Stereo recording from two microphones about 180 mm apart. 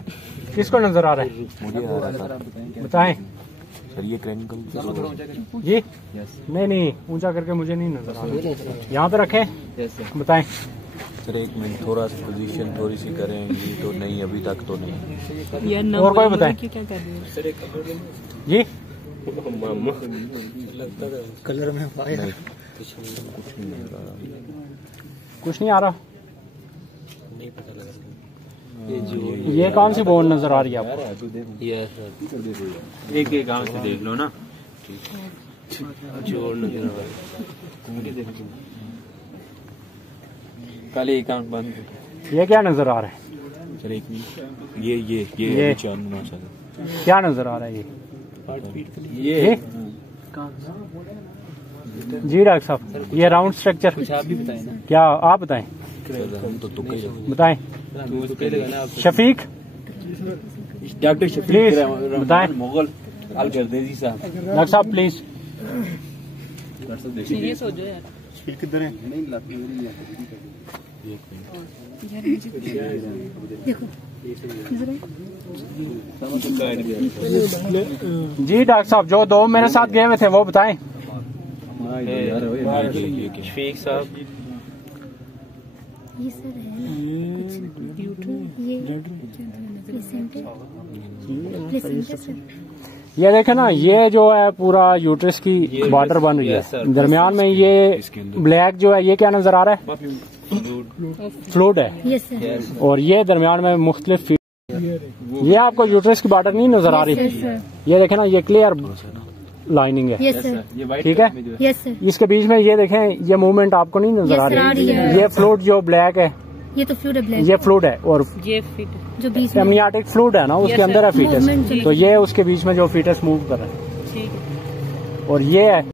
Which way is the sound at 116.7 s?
90° left.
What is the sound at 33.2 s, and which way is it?
Speech, 25° left (ahead or behind).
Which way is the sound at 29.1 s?
25° left (ahead or behind).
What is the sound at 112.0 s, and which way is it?
Speech, 20° left (ahead or behind).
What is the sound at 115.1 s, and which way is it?
Speech, 15° left (ahead or behind).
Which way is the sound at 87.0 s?
35° left (ahead or behind).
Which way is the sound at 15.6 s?
30° left (ahead or behind).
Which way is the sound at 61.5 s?
15° left (ahead or behind).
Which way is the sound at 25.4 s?
20° left (ahead or behind).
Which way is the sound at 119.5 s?
20° left (ahead or behind).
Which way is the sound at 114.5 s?
90° left.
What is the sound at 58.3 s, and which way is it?
Speech, 35° left (ahead or behind).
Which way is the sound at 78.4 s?
15° left (ahead or behind).